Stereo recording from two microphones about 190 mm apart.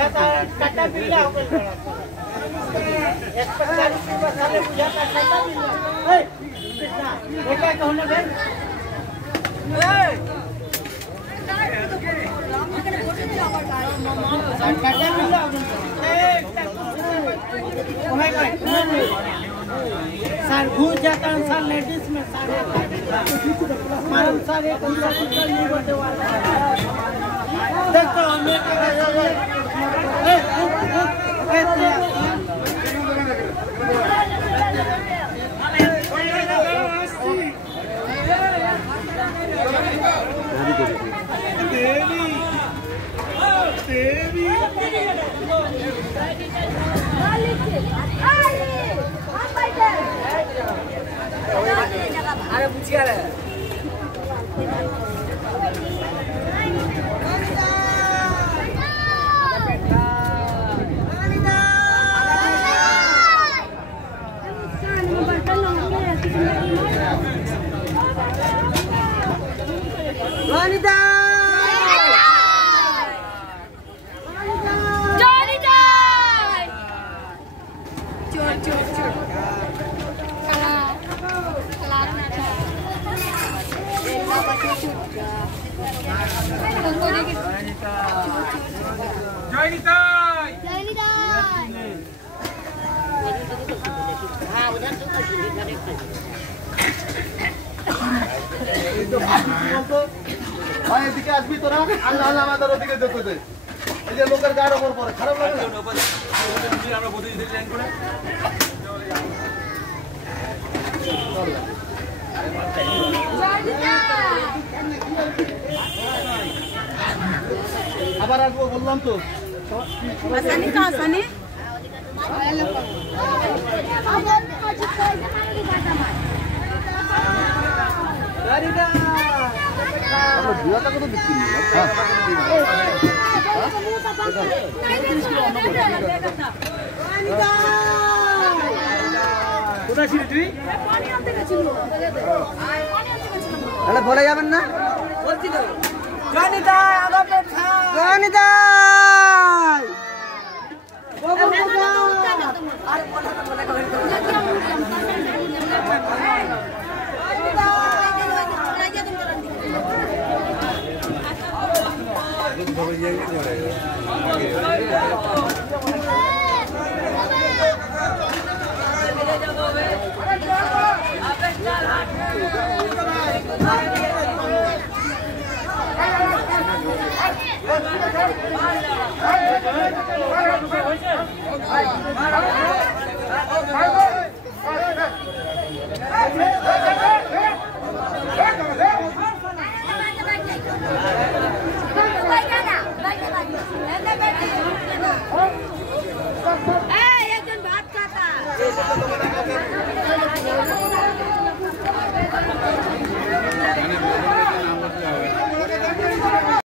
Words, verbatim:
टाटा बिरला हो गए एक पचास रुपया साले बुझाता टाटा बिरला ए कितना बेटा कहने भाई ए टाटा बिरला हो गए ए भाई भाई सर घुस जाता है सर लेडीज में सारे मालूम सारे पैसा निकल नहीं बटे वाला देखो हमें ए ए देवी अरे पूछिया रे वानिदा भाई এদিকে আসবি তোরা আল্লাহ আল্লাহ আমাদের ওদিকে দেখতে দে এই যে লোকের গাড় উপর পড়ে খারাপ লাগে না আমরা বদি দিতে লাইন করে আবার আসবো বললাম তো আসানি তো আসানি গাড়িটা আমরা দুয়াটা কত বিক্রি না হ্যাঁ কোথা ছিল তুই পানি আনতে গেছিল আরে বলে যাবেন না বলছিল গানিদা আদা পেঠা গানিদা বাবা বাবা আরে বলা তো বলা কই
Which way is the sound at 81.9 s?
30° right (ahead or behind).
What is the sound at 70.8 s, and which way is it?
Child singing, 10° right (ahead or behind).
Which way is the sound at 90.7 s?
25° right (ahead or behind).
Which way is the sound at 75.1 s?
25° right (ahead or behind).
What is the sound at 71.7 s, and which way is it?
Crowd, 25° right (ahead or behind).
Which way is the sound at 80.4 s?
25° right (ahead or behind).